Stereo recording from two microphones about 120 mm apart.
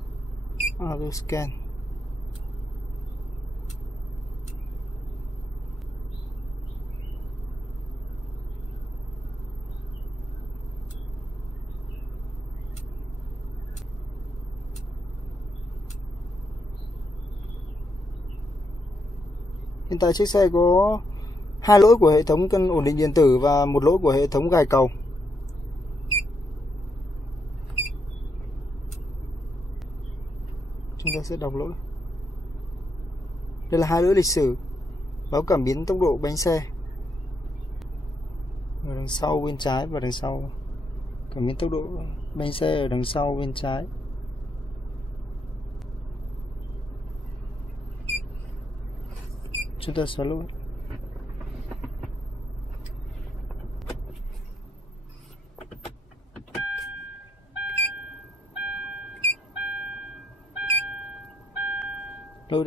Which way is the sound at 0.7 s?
25° left (ahead or behind).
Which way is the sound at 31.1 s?
25° left (ahead or behind).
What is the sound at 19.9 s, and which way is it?
Speech, 35° left (ahead or behind).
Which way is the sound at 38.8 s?
40° left (ahead or behind).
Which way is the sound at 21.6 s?
30° left (ahead or behind).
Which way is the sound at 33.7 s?
25° left (ahead or behind).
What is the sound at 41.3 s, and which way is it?
Speech, 50° left (ahead or behind).